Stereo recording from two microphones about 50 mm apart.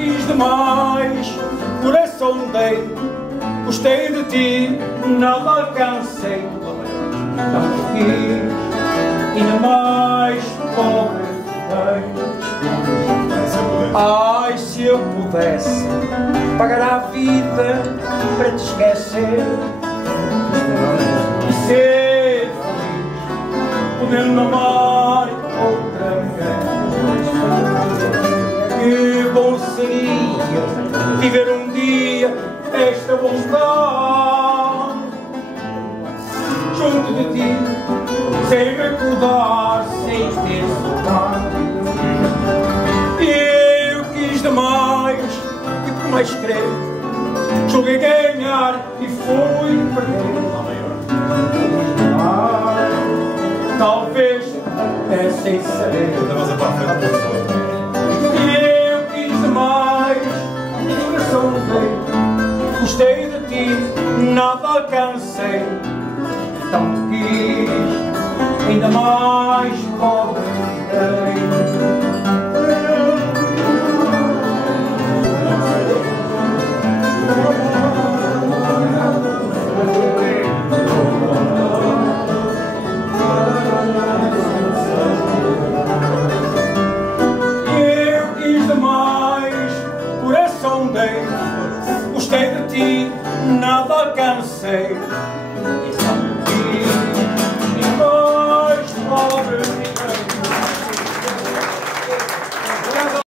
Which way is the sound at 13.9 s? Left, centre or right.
Centre.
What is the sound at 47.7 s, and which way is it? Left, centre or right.
Music, centre.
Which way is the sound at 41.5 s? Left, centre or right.
Left.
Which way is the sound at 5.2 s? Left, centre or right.
Centre.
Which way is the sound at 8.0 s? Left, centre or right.
Centre.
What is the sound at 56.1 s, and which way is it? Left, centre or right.
Music, centre.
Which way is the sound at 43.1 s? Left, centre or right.
Centre.